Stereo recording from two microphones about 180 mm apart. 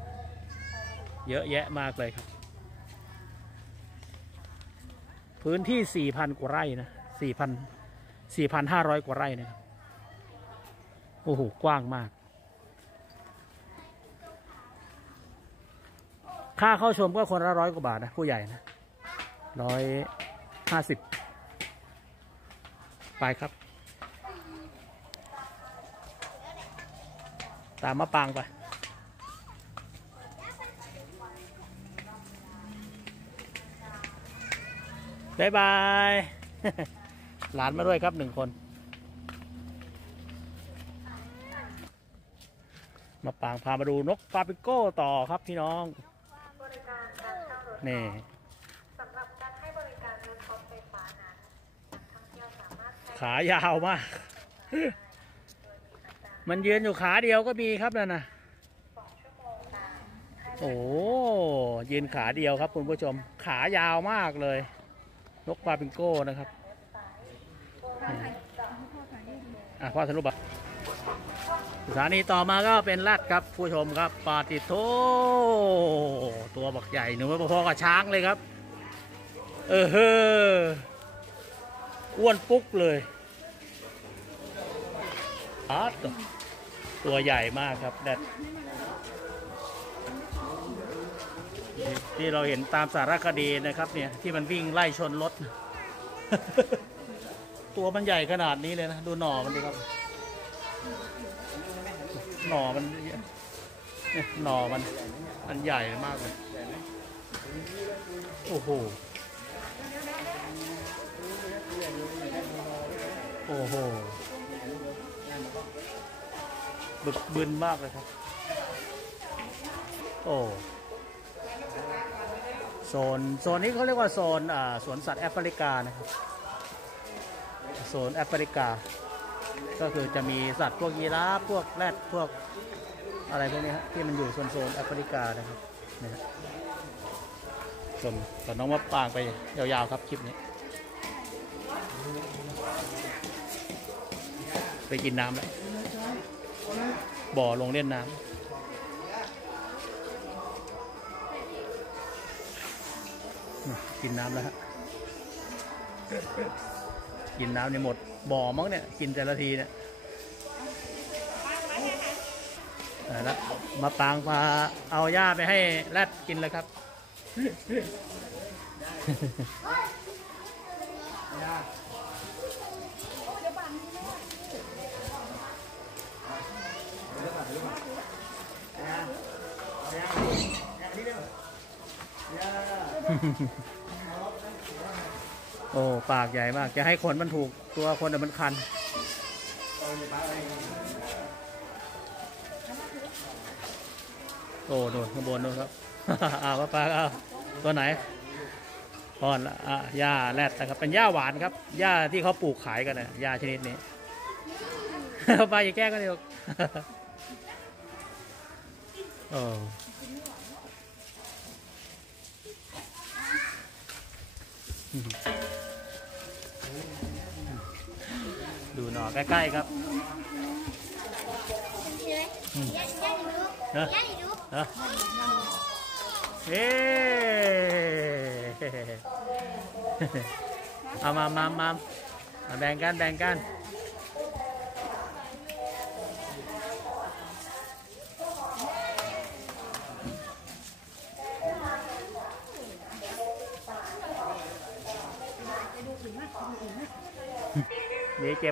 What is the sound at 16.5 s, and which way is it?
A man's voice, 10° right (ahead or behind).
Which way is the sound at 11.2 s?
Centre (ahead or behind).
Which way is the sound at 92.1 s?
5° right (ahead or behind).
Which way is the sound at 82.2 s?
5° right (ahead or behind).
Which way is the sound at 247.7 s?
45° left (ahead or behind).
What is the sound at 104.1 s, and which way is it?
Speech, centre (ahead or behind).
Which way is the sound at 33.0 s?
55° left (ahead or behind).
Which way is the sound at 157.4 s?
20° left (ahead or behind).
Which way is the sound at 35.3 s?
10° left (ahead or behind).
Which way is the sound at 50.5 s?
35° right (ahead or behind).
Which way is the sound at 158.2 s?
20° left (ahead or behind).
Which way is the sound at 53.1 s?
Centre (ahead or behind).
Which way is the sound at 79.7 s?
5° right (ahead or behind).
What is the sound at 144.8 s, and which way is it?
Speech, 5° left (ahead or behind).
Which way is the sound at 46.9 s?
25° right (ahead or behind).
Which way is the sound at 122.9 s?
20° left (ahead or behind).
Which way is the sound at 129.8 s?
15° left (ahead or behind).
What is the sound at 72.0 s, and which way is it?
Speech, 10° right (ahead or behind).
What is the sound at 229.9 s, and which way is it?
A child's voice, 5° left (ahead or behind).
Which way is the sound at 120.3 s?
15° left (ahead or behind).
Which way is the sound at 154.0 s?
20° left (ahead or behind).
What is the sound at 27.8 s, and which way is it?
Speech, 10° left (ahead or behind).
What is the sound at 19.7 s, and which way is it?
A man's voice, 15° right (ahead or behind).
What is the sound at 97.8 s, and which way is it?
Speech, centre (ahead or behind).